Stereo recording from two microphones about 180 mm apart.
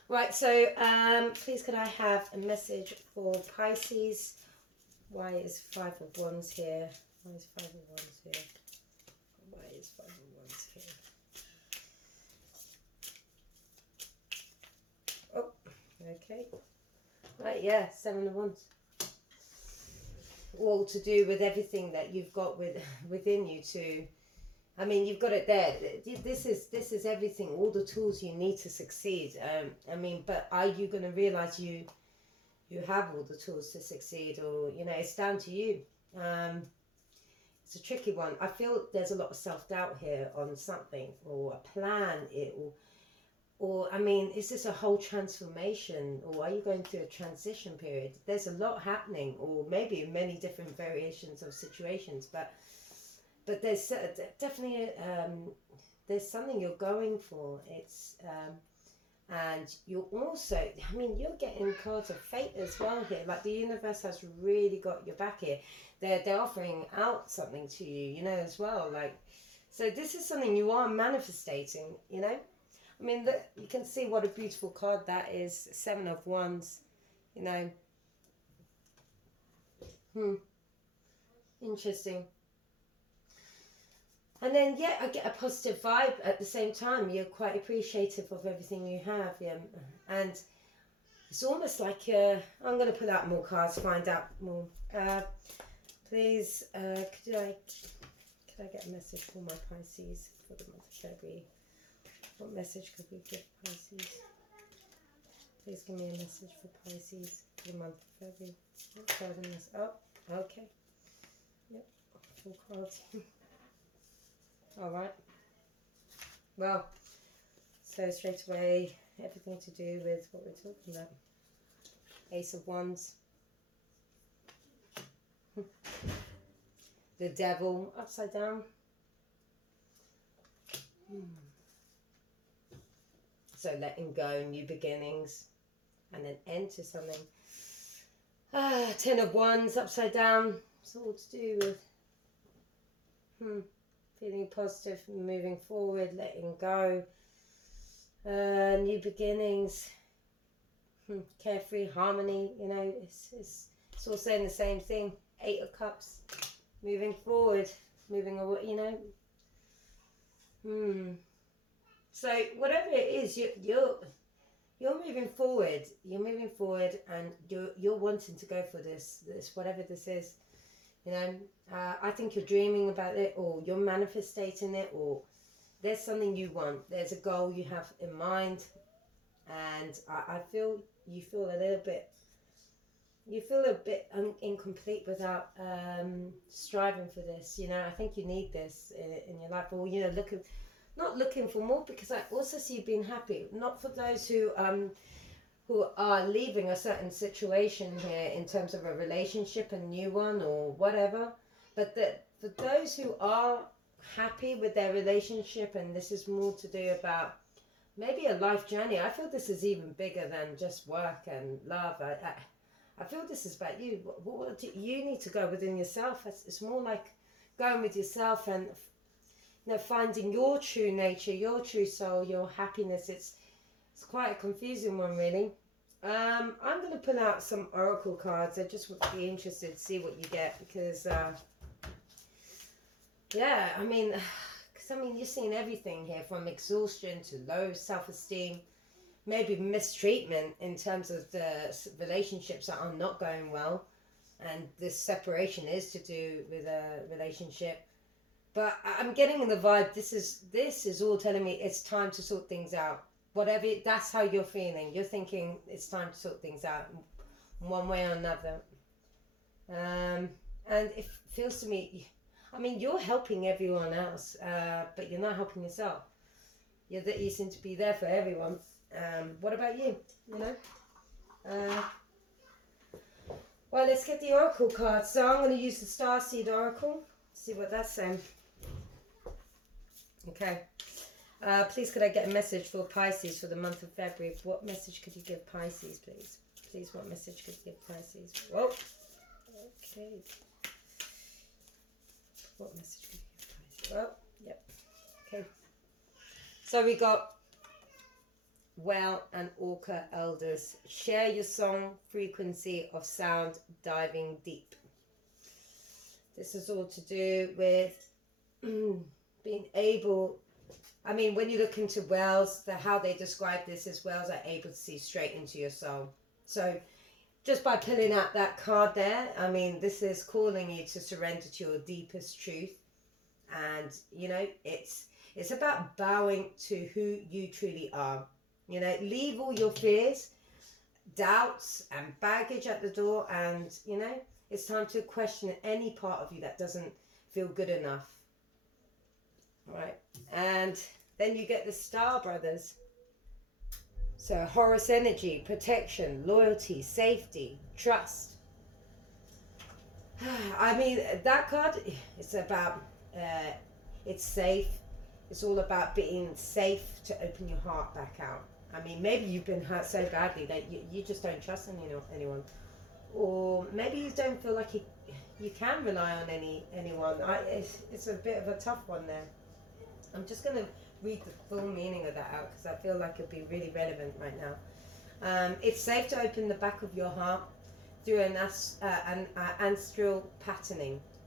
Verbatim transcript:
Right, so um, please could I have a message for Pisces? Why is Five of Wands here? Why is Five of Wands here? Why is Five of Wands here? Oh, okay. Right, yeah, Seven of Wands. All to do with everything that you've got with within you to, I mean, you've got it there. This is this is everything, all the tools you need to succeed. Um, I mean, but are you going to realize you you have all the tools to succeed, or you know, it's down to you. Um, it's a tricky one. I feel there's a lot of self-doubt here on something or a plan. It or or I mean, is this a whole transformation, or are you going through a transition period? There's a lot happening, or maybe many different variations of situations, but. But there's uh, definitely um, there's something you're going for. It's um, and you're also, I mean, you're getting cards of fate as well here. Like the universe has really got your back here. They're they're offering out something to you, you know, as well. Like, so this is something you are manifesting. You know, I mean, the, you can see what a beautiful card that is. Seven of Wands. You know. Hmm. Interesting. And then, yeah, I get a positive vibe at the same time. You're quite appreciative of everything you have. Yeah. And it's almost like, uh, I'm going to pull out more cards, find out more. Uh, please, uh, could I could I get a message for my Pisces for the month of February? What message could we give Pisces? Please give me a message for Pisces for the month of February. Oh, okay. Yep, full cards. All right. Well, so straight away, everything to do with what we're talking about. Ace of Wands. The Devil, upside down. Hmm. So letting go, new beginnings, and then end to something. Ah, Ten of Wands, upside down. It's all to do with hmm, feeling positive, moving forward, letting go. Uh, new beginnings, hmm, carefree, harmony. You know, it's, it's it's all saying the same thing. Eight of Cups, moving forward, moving away. You know. Hmm. So whatever it is, you you're you're moving forward. You're moving forward, and you're you're wanting to go for this this whatever this is. You know, uh, I think you're dreaming about it, or you're manifesting it, or there's something you want. There's a goal you have in mind, and I, I feel you feel a little bit. You feel a bit un incomplete without um, striving for this. You know, I think you need this in, in your life, or you know, looking. Not looking for more, because I also see you being happy. Not for those who um, who are leaving a certain situation here in terms of a relationship, a new one or whatever. But that for those who are happy with their relationship, and this is more to do about maybe a life journey. I feel this is even bigger than just work and love. I, I, I feel this is about you. What, what do, you need to go within yourself. It's, it's more like going with yourself and, you know, finding your true nature, your true soul, your happiness. It's it's quite a confusing one, really. Um, I'm going to pull out some oracle cards. I just would be interested to see what you get, because, uh, yeah, I mean, because I mean, you're seeing everything here, from exhaustion to low self-esteem, maybe mistreatment in terms of the relationships that are not going well, and this separation is to do with a relationship. But I'm getting the vibe, this is this is all telling me it's time to sort things out. Whatever, that's how you're feeling. You're thinking it's time to sort things out one way or another. Um, and it feels to me, I mean, you're helping everyone else, uh, but you're not helping yourself. You're that you seem to be there for everyone. Um, what about you? You know? Uh, well, let's get the oracle cards. So I'm going to use the Starseed Oracle. See what that's saying. Okay. Uh, please could I get a message for Pisces for the month of February? What message could you give Pisces, please? Please, what message could you give Pisces? Whoa. Okay. What message could you give Pisces? Well, yep. Okay. So we got Whale and Orca Elders. Share your song, frequency of sound, diving deep. This is all to do with being able... I mean, when you look into whales, the, how they describe this is whales are able to see straight into your soul. So just by pulling out that card there, I mean, this is calling you to surrender to your deepest truth. And, you know, it's it's about bowing to who you truly are. You know, leave all your fears, doubts and baggage at the door. And, you know, it's time to question any part of you that doesn't feel good enough. Right, and then you get the Star Brothers. So Horus energy, protection, loyalty, safety, trust. I mean, that card, it's about, uh, it's safe. It's all about being safe to open your heart back out. I mean, maybe you've been hurt so badly that you, you just don't trust anyone. Or maybe you don't feel like you, you can rely on any anyone. I, it's, it's a bit of a tough one there. I'm just going to read the full meaning of that out because I feel like it'd be really relevant right now. Um, it's safe to open the back of your heart through an, uh, an uh, astral patterning.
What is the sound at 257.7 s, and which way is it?
Speech, 35° right (ahead or behind).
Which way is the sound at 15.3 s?
55° right (ahead or behind).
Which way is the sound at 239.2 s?
40° right (ahead or behind).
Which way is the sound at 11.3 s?
35° right (ahead or behind).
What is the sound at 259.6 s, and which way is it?
Speech, 35° right (ahead or behind).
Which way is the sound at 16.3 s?
50° right (ahead or behind).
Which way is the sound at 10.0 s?
50° right (ahead or behind).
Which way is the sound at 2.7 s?
50° right (ahead or behind).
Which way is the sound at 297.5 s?
30° right (ahead or behind).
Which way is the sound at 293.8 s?
35° right (ahead or behind).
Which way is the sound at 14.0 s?
35° right (ahead or behind).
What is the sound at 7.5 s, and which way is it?
Speech, 35° right (ahead or behind).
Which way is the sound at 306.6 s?
40° right (ahead or behind).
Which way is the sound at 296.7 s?
40° right (ahead or behind).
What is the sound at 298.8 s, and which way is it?
A woman's voice, 45° right (ahead or behind).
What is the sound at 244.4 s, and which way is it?
Speech, 40° right (ahead or behind).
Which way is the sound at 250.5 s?
35° right (ahead or behind).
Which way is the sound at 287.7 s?
50° right (ahead or behind).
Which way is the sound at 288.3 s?
35° right (ahead or behind).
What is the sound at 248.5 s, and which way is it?
Speech, 35° right (ahead or behind).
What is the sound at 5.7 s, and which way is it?
Speech, 35° right (ahead or behind).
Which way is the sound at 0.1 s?
30° right (ahead or behind).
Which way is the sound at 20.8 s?
30° right (ahead or behind).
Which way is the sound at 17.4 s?
10° right (ahead or behind).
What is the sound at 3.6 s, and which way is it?
Speech, 60° right (ahead or behind).